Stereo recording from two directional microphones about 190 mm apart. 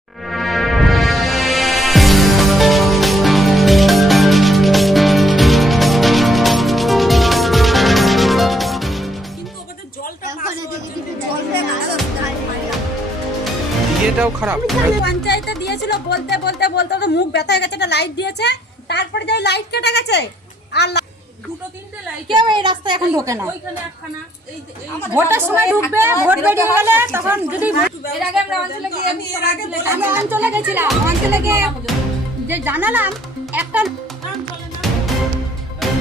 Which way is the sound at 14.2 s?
5° right (ahead or behind).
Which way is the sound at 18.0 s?
65° left (ahead or behind).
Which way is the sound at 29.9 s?
10° right (ahead or behind).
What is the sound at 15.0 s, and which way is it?
Speech, 60° left (ahead or behind).